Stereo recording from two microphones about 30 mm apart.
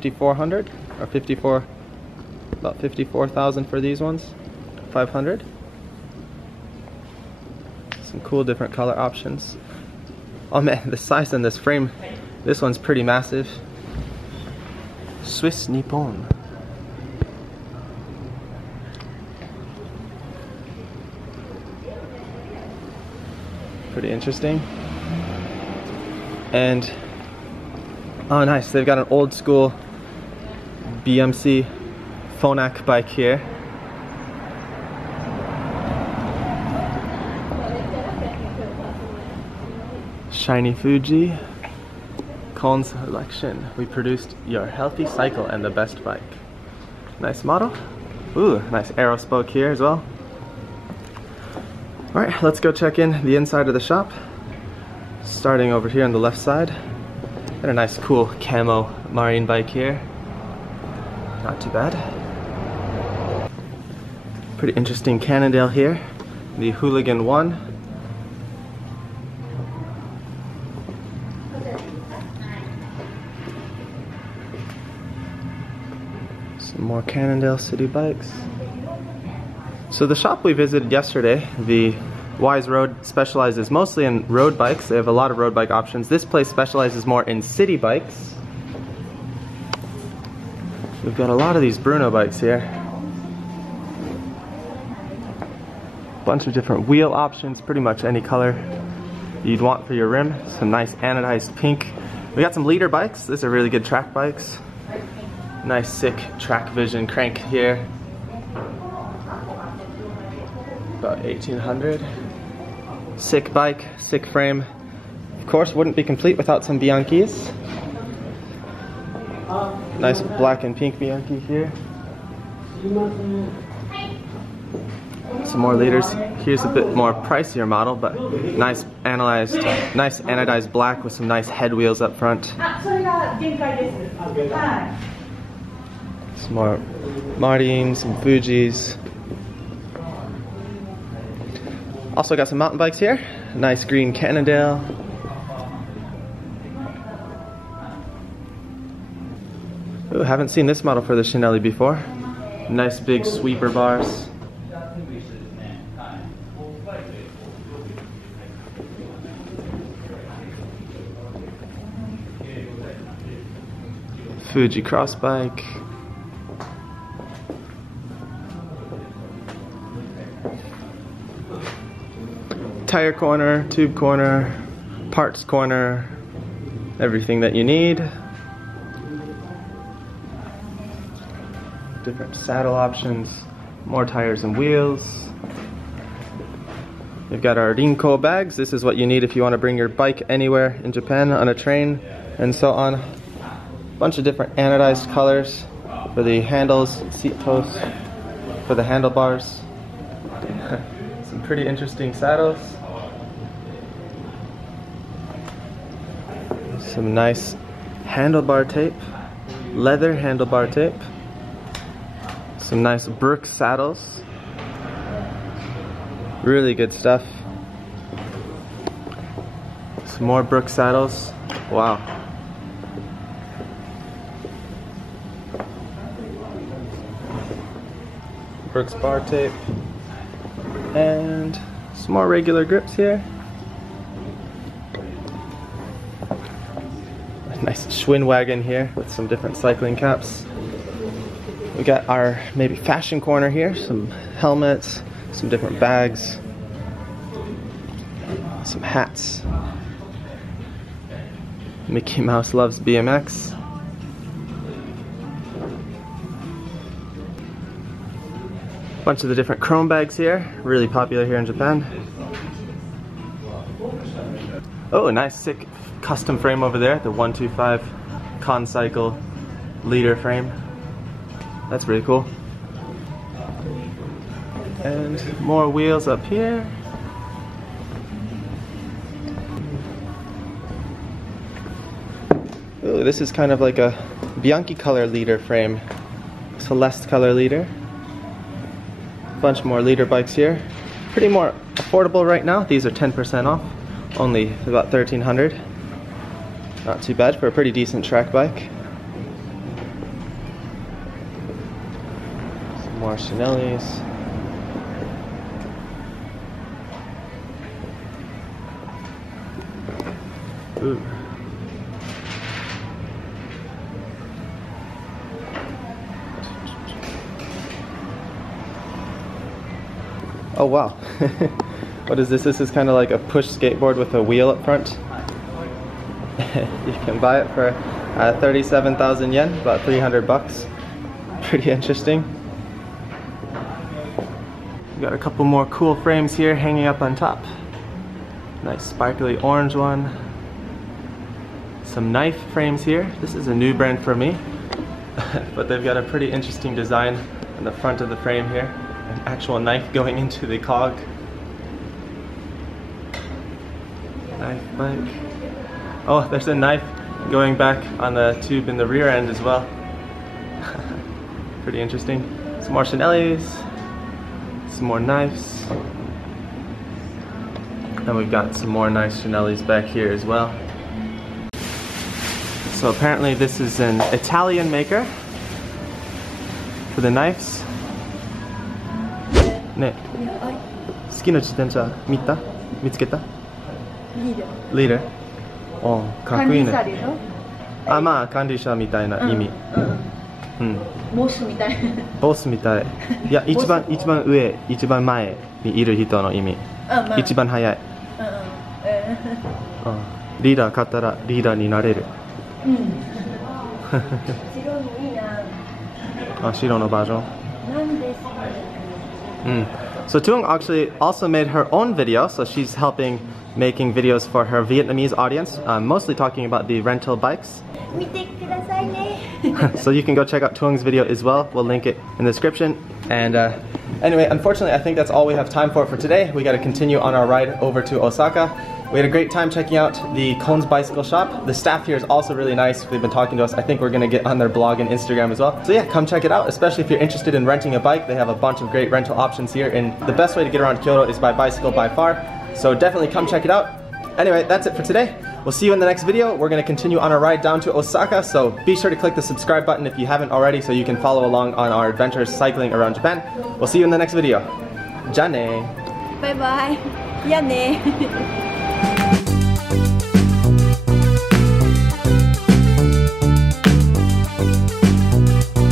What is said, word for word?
fifty-four hundred or fifty-four, about fifty-four thousand for these ones. five hundred. Some cool different color options. Oh man, the size in this frame, this one's pretty massive. Swiss Nippon. Pretty interesting. And oh nice, they've got an old school B M C Phonak bike here. Shiny Fuji. Cone selection. We produced your healthy cycle and the best bike. Nice model. Ooh, nice arrow spoke here as well. Alright, let's go check in the inside of the shop. Starting over here on the left side. Got a nice cool camo marine bike here. Not too bad. Pretty interesting Cannondale here. The Hooligan one. Some more Cannondale City bikes. So the shop we visited yesterday, the Wise Road, specializes mostly in road bikes. They have a lot of road bike options. This place specializes more in city bikes. We've got a lot of these Bruno bikes here. Bunch of different wheel options, pretty much any color you'd want for your rim. Some nice anodized pink. We got some leader bikes. These are really good track bikes. Nice sick Track Vision crank here. About eighteen hundred. Sick bike, sick frame. Of course, wouldn't be complete without some Bianchis. Nice black and pink Bianchi here. Some more leaders. Here's a bit more pricier model, but nice analyzed, nice anodized black with some nice head wheels up front. Some more Martin, some Fujis. Also got some mountain bikes here. Nice green Cannondale. Ooh, haven't seen this model for the Shinelli before. Nice big sweeper bars. Fuji cross bike. Tire corner, tube corner, parts corner, everything that you need. Different saddle options, more tires and wheels. We've got our Rinko bags. This is what you need if you want to bring your bike anywhere in Japan on a train and so on. Bunch of different anodized colors for the handles, seat posts, for the handlebars. Some pretty interesting saddles. Some nice handlebar tape, leather handlebar tape. Some nice Brooks saddles. Really good stuff. Some more Brooks saddles. Wow. Brooks bar tape. And some more regular grips here. A nice Schwinn wagon here with some different cycling caps. We got our maybe fashion corner here, some helmets, some different bags, some hats. Mickey Mouse loves B M X. Bunch of the different chrome bags here, really popular here in Japan. Oh, a nice sick custom frame over there, the one two five Concycle leader frame. That's pretty cool. And more wheels up here. Ooh, this is kind of like a Bianchi color leader frame. Celeste color leader. Bunch more leader bikes here. Pretty more affordable right now. These are ten percent off. Only about thirteen hundred. Not too bad for a pretty decent track bike. Some more Chanellis. Ooh. Oh wow. What is this? This is kind of like a push skateboard with a wheel up front. You can buy it for uh, thirty-seven thousand yen, about three hundred bucks. Pretty interesting. We got a couple more cool frames here hanging up on top. Nice sparkly orange one. Some knife frames here. This is a new brand for me. But they've got a pretty interesting design on the front of the frame here. An actual knife going into the cog. Knife bike. Oh, there's a knife going back on the tube in the rear end as well. Pretty interesting. Some more Chanellis. Some more knives. And we've got some more nice Chanellis back here as well. So apparently this is an Italian maker for the knives. ね、好きな自転車見た？見つけた？リーダー。リーダー。お、かっこいいね。管理車でしょ？あ、まあ管理車みたいな意味。うん。うん。ボスみたい。ボスみたい。いや、一番一番上、一番前にいる人の意味。うん、一番早い。うんうん。リーダー買ったらリーダーになれる。うん。白いいな。あ、白のバージョン。なんですか。Mm. So Tuong actually also made her own video, so she's helping making videos for her Vietnamese audience, uh, mostly talking about the rental bikes. So you can go check out Tuong's video as well. We'll link it in the description. And uh, anyway, unfortunately, I think that's all we have time for for today. We got to continue on our ride over to Osaka. We had a great time checking out the Kohn's Bicycle Shop. The staff here is also really nice. They've been talking to us. I think we're going to get on their blog and Instagram as well. So yeah, come check it out, especially if you're interested in renting a bike. They have a bunch of great rental options here, and the best way to get around Kyoto is by bicycle by far. So definitely come check it out. Anyway, that's it for today. We'll see you in the next video. We're going to continue on our ride down to Osaka, so be sure to click the subscribe button if you haven't already so you can follow along on our adventures cycling around Japan. We'll see you in the next video. Ja ne. Bye bye. Ya ne.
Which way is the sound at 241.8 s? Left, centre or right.
Centre.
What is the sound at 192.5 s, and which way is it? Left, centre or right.
Speech, left.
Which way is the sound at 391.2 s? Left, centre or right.
Left.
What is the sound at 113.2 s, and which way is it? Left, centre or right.
Speech, left.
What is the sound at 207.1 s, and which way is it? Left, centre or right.
Speech, left.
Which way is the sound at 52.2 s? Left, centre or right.
Left.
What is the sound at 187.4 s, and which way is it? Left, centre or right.
Speech, left.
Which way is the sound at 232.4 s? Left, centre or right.
Left.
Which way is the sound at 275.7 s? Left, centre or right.
Centre.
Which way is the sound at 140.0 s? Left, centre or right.
Left.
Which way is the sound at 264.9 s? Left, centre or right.
Left.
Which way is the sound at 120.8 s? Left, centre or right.
Left.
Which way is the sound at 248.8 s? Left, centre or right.
Left.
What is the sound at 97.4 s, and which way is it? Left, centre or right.
Speech, left.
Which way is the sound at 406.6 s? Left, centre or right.
Left.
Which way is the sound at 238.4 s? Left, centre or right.
Centre.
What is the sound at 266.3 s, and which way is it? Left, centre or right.
Speech, left.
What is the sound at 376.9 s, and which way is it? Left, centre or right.
Speech, left.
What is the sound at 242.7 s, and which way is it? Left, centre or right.
Speech, left.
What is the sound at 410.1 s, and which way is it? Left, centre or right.
A man's voice, left.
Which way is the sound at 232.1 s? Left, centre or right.
Centre.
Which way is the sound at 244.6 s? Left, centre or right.
Left.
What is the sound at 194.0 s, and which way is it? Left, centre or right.
Speech, left.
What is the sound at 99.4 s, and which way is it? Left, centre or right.
A man's voice, left.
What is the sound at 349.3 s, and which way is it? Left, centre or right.
Speech, centre.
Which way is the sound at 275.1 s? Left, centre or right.
Left.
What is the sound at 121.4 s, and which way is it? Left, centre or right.
Speech, left.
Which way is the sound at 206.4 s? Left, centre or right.
Left.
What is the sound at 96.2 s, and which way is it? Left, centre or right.
A man's voice, left.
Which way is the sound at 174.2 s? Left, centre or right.
Left.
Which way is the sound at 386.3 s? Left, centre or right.
Left.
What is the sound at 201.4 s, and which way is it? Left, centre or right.
Speech, centre.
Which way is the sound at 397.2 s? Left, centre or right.
Left.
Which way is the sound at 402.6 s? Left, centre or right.
Left.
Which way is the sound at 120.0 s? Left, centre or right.
Left.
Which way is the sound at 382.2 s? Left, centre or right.
Left.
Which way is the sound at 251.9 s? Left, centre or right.
Left.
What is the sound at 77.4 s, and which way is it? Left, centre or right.
Speech, left.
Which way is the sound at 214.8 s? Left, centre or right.
Centre.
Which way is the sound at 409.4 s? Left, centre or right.
Left.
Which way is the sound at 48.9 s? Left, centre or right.
Centre.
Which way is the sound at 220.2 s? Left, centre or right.
Left.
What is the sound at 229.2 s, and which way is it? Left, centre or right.
Speech, left.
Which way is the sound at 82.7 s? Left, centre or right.
Left.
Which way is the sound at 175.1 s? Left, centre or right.
Left.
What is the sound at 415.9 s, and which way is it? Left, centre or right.
Speech, left.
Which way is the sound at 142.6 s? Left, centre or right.
Left.